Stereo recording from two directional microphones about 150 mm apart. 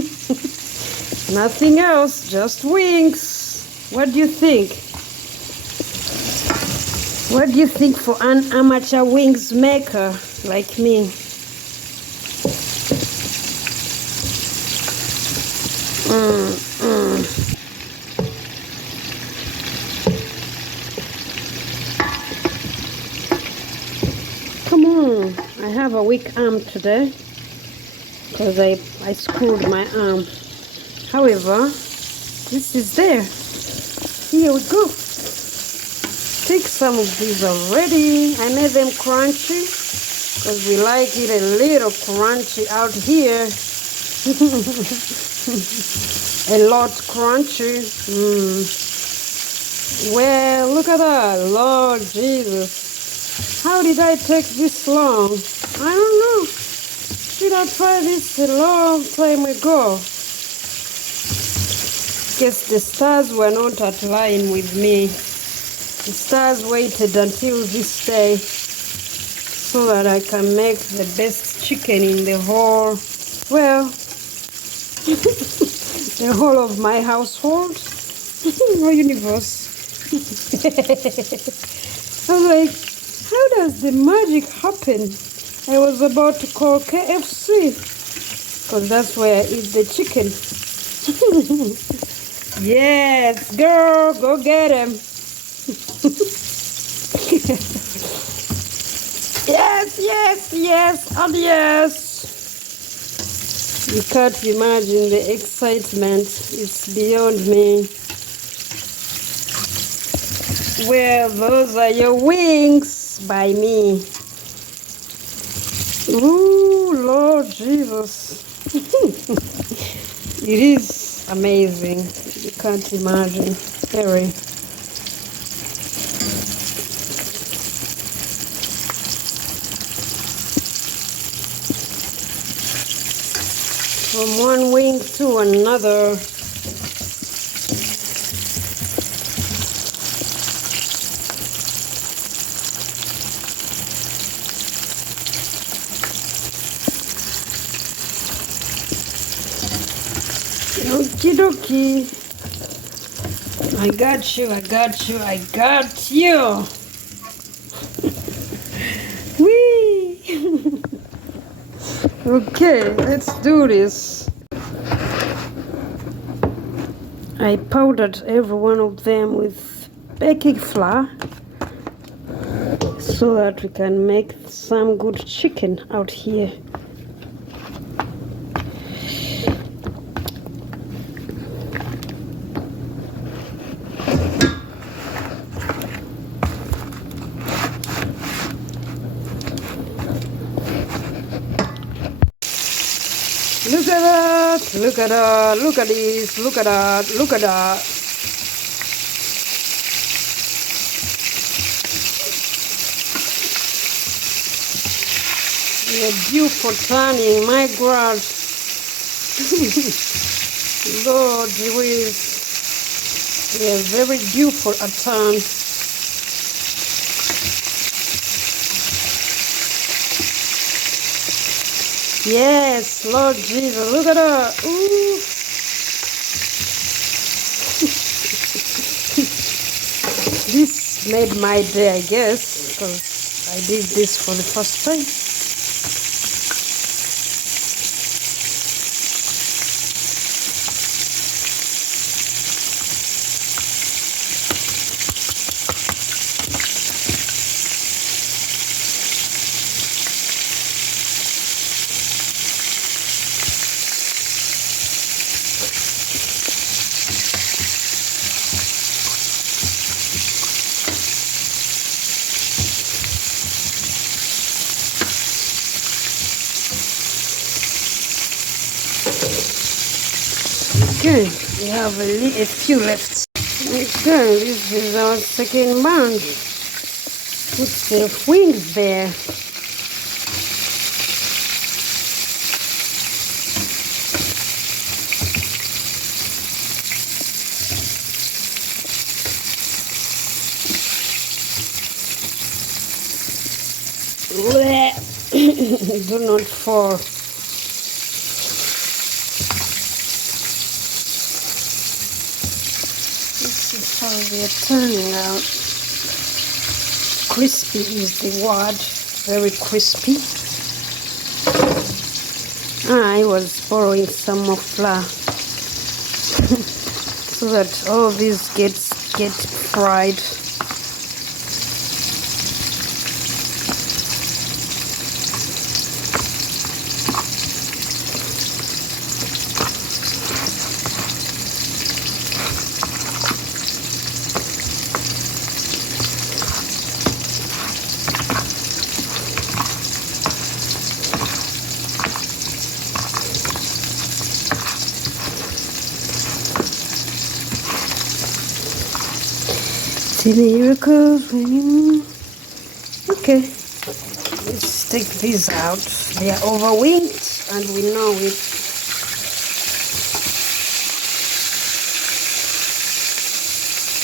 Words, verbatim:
Nothing else, just wings. What do you think? What do you think for an amateur wings maker like me? Mm, mm. Come on, I have a weak arm today because I, I screwed my arm. However, this is there. Here we go. Take some of these already. I made them crunchy because we like it a little crunchy out here. A lot crunchy. Mm. Well, look at that. Lord Jesus. How did I take this long? I don't know. Should I try this a long time ago? Guess the stars were not at line with me. The stars waited until this day so that I can make the best chicken in the whole, well, the whole of my household or universe. I'm like, how does the magic happen? I was about to call K F C because that's where I eat the chicken. Yes, girl, go get him. Yes, yes, yes, and yes. You can't imagine the excitement. It's beyond me. Well, those are your wings by me. Ooh, Lord Jesus. It is amazing. You can't imagine. Very. From one wing to another. Okie dokie. I got you, I got you, I got you. Whee! Okay, let's do this. I powdered every one of them with baking flour so that we can make some good chicken out here. Look at that, look at that, look at this, look at that, look at that. The view for turning my grass. Lord, we are very due for a turn. Yes, Lord Jesus, look at her. Ooh. This made my day, I guess, because I did this for the first time. Good. We have a, a few left. Okay, this is our second bunch. Put the wings there. Do not fall. How they are turning out. Crispy is the word. Very crispy. I was borrowing some more flour so that all these gets get fried. See miracles when you... Okay, let's take these out. They are overwinged and we know it.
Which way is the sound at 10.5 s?
45° right (ahead or behind).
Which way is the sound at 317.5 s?
30° right (ahead or behind).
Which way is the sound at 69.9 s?
45° right (ahead or behind).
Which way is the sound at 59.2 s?
50° right (ahead or behind).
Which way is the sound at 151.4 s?
25° right (ahead or behind).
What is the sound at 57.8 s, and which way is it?
Speech, 45° right (ahead or behind).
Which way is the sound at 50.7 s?
45° right (ahead or behind).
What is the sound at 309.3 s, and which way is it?
Frying, 25° right (ahead or behind).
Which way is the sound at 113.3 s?
40° right (ahead or behind).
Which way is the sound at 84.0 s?
45° right (ahead or behind).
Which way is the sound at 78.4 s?
55° right (ahead or behind).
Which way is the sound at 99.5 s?
35° right (ahead or behind).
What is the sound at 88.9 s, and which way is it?
Speech, 35° right (ahead or behind).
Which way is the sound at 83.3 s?
40° right (ahead or behind).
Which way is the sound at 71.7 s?
65° right (ahead or behind).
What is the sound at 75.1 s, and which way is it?
Speech, 40° right (ahead or behind).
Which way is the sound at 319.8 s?
15° right (ahead or behind).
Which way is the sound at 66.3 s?
35° right (ahead or behind).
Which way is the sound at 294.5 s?
45° right (ahead or behind).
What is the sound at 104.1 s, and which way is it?
Speech, 45° right (ahead or behind).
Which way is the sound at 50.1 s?
30° right (ahead or behind).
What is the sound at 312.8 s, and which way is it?
Speech, 25° right (ahead or behind).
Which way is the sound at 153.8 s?
45° right (ahead or behind).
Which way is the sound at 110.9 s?
60° right (ahead or behind).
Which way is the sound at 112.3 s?
20° right (ahead or behind).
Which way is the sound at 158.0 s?
40° right (ahead or behind).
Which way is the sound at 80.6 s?
50° right (ahead or behind).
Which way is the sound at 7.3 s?
40° right (ahead or behind).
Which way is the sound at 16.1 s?
25° right (ahead or behind).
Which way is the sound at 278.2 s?
20° right (ahead or behind).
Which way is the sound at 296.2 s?
25° right (ahead or behind).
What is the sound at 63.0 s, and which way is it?
Speech, 40° right (ahead or behind).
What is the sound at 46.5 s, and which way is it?
Speech, 30° right (ahead or behind).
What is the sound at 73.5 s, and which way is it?
Speech, 35° right (ahead or behind).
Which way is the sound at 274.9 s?
20° right (ahead or behind).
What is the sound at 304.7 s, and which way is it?
Speech, 15° right (ahead or behind).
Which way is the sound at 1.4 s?
35° right (ahead or behind).